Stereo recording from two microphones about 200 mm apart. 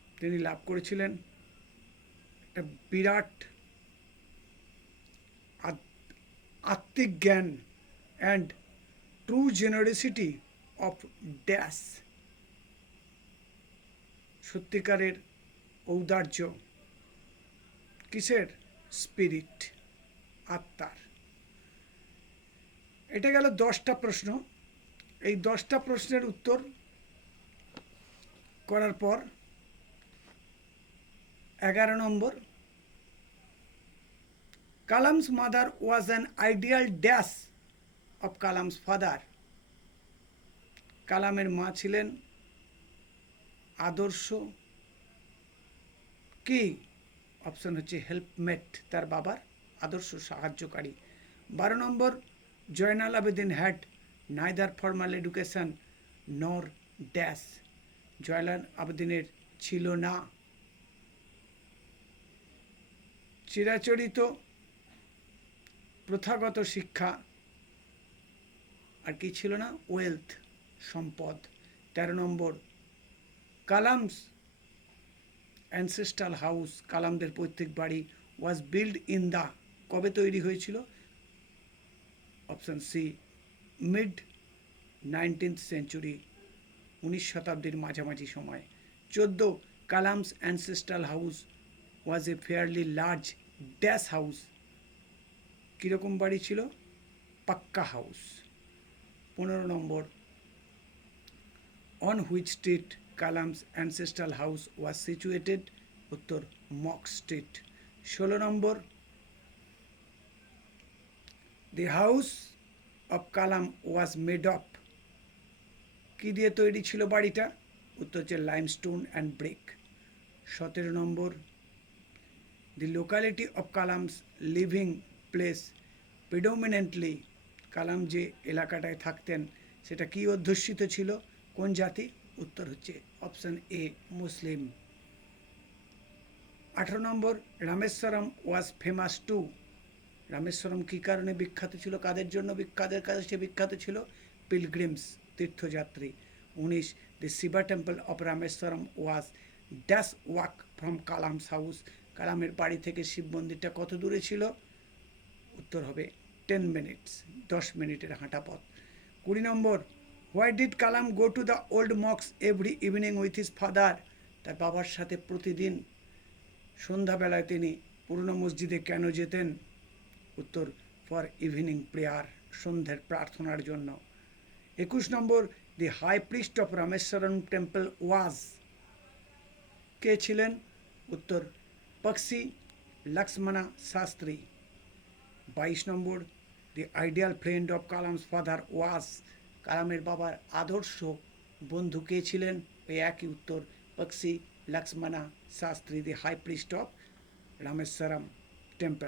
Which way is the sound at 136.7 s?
55° right (ahead or behind).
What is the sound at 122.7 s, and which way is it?
Speech, 55° right (ahead or behind).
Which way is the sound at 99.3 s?
50° right (ahead or behind).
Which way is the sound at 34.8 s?
45° right (ahead or behind).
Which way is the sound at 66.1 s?
50° right (ahead or behind).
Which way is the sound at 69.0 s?
50° right (ahead or behind).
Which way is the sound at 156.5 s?
55° right (ahead or behind).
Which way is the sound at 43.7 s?
50° right (ahead or behind).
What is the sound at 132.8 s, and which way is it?
Speech, 50° right (ahead or behind).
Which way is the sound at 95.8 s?
55° right (ahead or behind).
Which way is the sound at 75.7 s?
50° right (ahead or behind).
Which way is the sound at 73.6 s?
50° right (ahead or behind).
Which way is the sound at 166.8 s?
50° right (ahead or behind).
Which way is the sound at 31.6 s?
45° right (ahead or behind).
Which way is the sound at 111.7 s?
55° right (ahead or behind).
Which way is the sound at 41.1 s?
50° right (ahead or behind).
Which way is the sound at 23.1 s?
55° right (ahead or behind).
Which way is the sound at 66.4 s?
50° right (ahead or behind).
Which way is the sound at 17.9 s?
55° right (ahead or behind).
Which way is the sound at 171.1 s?
55° right (ahead or behind).